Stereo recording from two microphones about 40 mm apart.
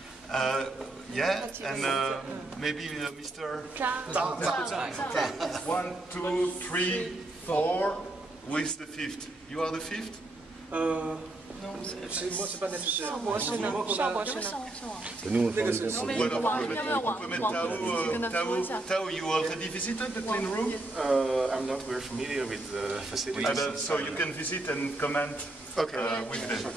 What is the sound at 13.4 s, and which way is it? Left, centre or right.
Speech, right.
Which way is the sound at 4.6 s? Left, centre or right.
Centre.